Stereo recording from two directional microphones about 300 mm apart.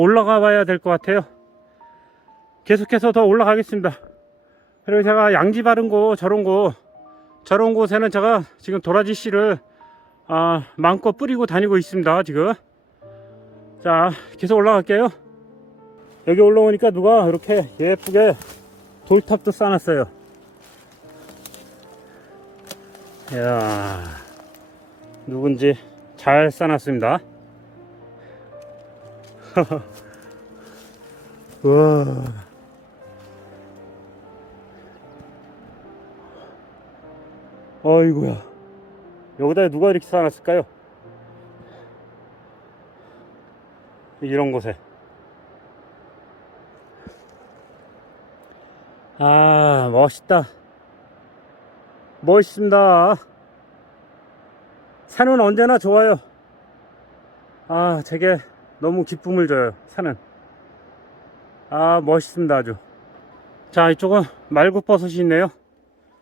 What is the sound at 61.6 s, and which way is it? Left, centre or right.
Speech, centre.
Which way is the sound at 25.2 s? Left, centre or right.
Centre.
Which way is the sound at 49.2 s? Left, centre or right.
Left.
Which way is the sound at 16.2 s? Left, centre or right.
Centre.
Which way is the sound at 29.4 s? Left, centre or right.
Centre.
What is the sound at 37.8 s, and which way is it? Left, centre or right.
A man's voice, centre.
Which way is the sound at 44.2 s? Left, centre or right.
Centre.